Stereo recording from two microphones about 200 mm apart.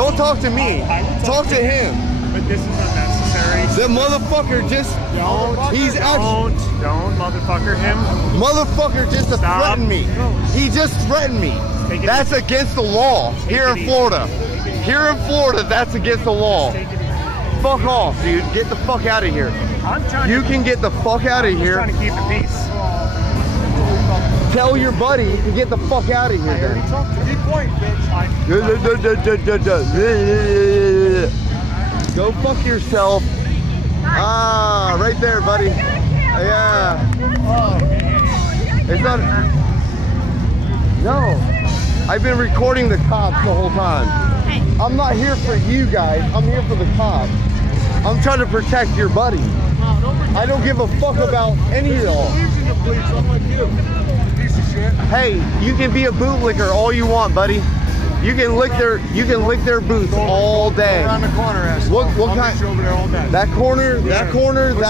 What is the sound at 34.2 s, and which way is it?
Speech, 15° left (ahead or behind).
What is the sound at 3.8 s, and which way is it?
Speech, 35° right (ahead or behind).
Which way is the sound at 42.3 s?
Centre (ahead or behind).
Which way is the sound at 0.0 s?
20° right (ahead or behind).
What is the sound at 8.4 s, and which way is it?
Speech, 20° right (ahead or behind).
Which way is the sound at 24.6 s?
30° right (ahead or behind).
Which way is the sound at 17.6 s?
10° right (ahead or behind).